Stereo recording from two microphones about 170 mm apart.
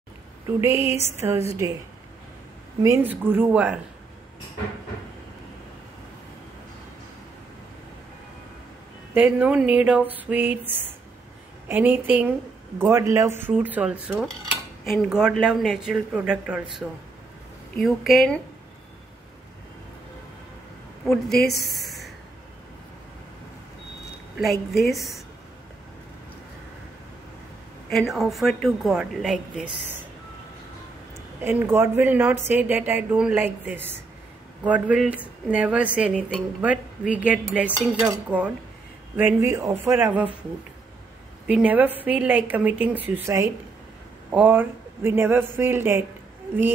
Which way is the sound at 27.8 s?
Centre (ahead or behind).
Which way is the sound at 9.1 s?
10° right (ahead or behind).